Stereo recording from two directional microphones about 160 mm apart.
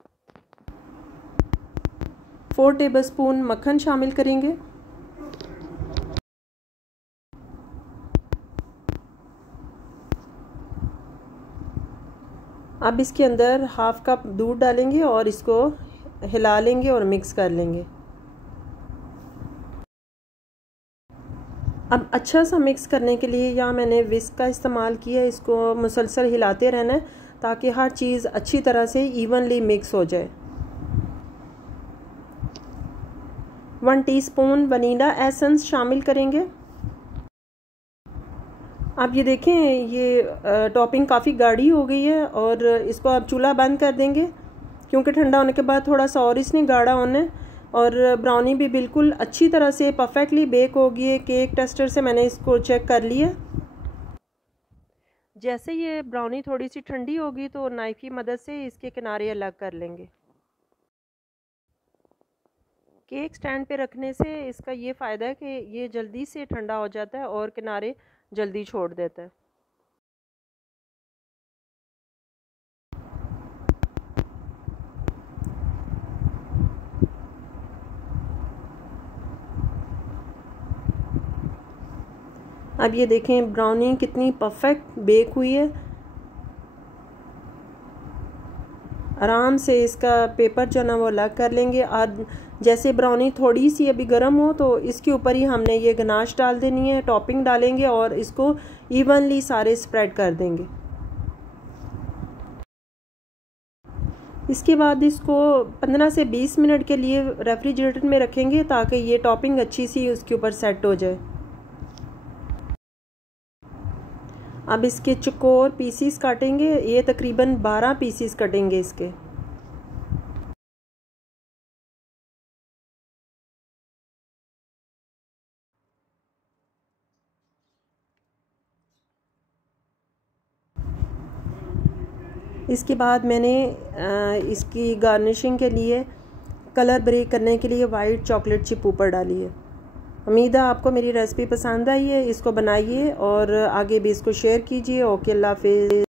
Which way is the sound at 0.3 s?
Centre (ahead or behind).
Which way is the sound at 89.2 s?
15° left (ahead or behind).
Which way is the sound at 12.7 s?
20° left (ahead or behind).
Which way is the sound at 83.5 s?
15° left (ahead or behind).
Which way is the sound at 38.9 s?
15° left (ahead or behind).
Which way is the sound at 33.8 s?
15° left (ahead or behind).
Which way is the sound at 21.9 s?
15° left (ahead or behind).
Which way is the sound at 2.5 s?
15° left (ahead or behind).